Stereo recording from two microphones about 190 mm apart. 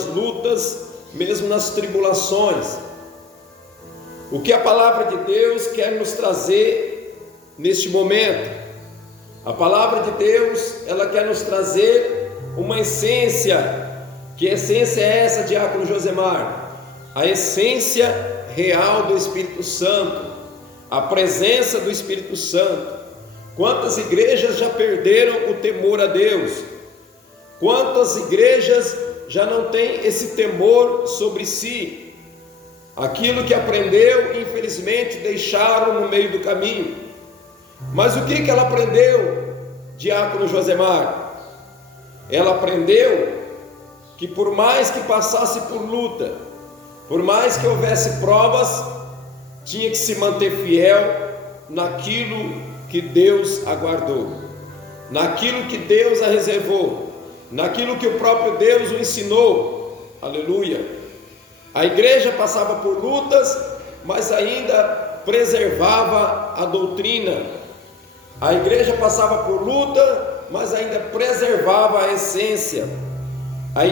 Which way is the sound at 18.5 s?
90° right.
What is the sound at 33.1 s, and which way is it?
Speech, 60° right (ahead or behind).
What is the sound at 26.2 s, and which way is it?
A man's voice, 15° right (ahead or behind).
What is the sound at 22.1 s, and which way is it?
Speech, 65° right (ahead or behind).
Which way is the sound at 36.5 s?
65° right (ahead or behind).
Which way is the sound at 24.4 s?
20° right (ahead or behind).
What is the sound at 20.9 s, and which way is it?
Speech, 50° right (ahead or behind).